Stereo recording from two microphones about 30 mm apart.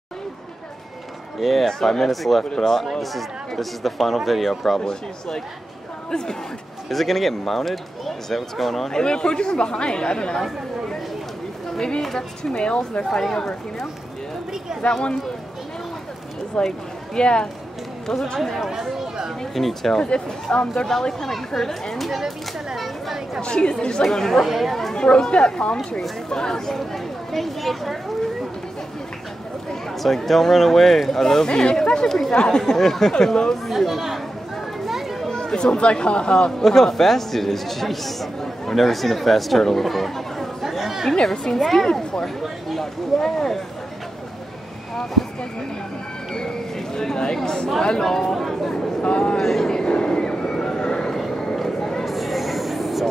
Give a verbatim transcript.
Yeah, five minutes left, but I'll, this is this is the final video probably. Is it gonna get mounted? Is that what's going on here? It would approach you from behind. I don't know. Maybe that's two males and they're fighting over a female. Cause that one is like, yeah, those are two males. Can you tell? Because if um, their belly kind of curves in, Jesus, they just like broke, broke that palm tree. It's like, don't run away. I love Man, you. It's actually pretty fast. I love you. This one's like, ha ha. Look how fast it is. Jeez. I've never seen a fast turtle before. You've never seen yes. Speedy before. Yes. Oh, this guy's looking at me. Thanks. Hello. Hi.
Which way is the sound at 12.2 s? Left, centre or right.
Left.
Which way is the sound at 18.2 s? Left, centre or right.
Centre.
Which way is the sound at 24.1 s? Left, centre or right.
Centre.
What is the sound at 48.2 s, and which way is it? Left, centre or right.
Speech, centre.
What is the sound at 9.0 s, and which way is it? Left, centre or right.
Speech, left.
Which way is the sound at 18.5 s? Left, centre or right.
Centre.